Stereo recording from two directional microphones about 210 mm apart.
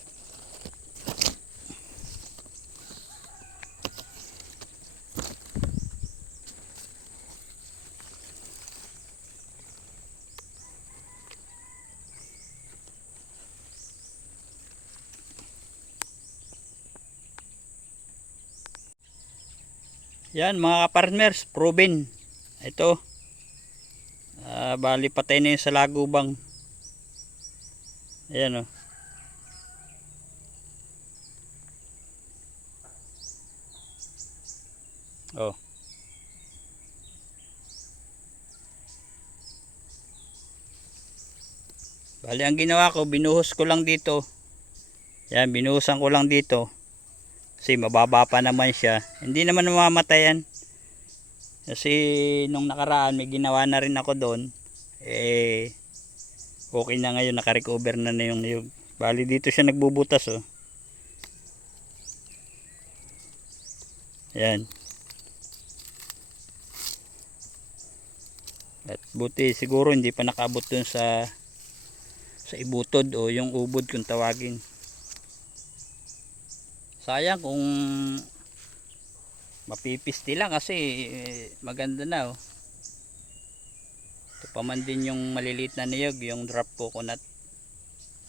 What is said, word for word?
Yan mga ka-farmers, proven. Ito. Uh, bali patay na yung sa lagubang. Ayan o. Oh. Oh. Bali ang ginawa ko, binuhos ko lang dito. Yan, binuhusan ko lang dito. Kasi mababa pa naman siya. Hindi naman mamamatayan. Kasi nung nakaraan may ginawa na rin ako doon. Eh okay na ngayon, naka-recover na na yung niyog. Bali dito siya nagbubutas oh. Ayan. At buti siguro hindi pa nakaabot dun sa sa ibutod o yung ubod kung tawagin. Sayang kung mapipisti lang kasi eh, maganda na oh. Ito pa man din yung maliliit na niyog, yung drop coconut.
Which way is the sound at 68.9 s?
5° left (ahead or behind).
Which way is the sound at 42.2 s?
5° left (ahead or behind).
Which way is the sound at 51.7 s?
5° left (ahead or behind).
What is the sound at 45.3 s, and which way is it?
Speech, 5° left (ahead or behind).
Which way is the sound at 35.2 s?
Centre (ahead or behind).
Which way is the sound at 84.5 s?
Centre (ahead or behind).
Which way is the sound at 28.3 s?
5° left (ahead or behind).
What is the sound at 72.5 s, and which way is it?
Speech, 5° left (ahead or behind).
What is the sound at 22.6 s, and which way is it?
Speech, 5° left (ahead or behind).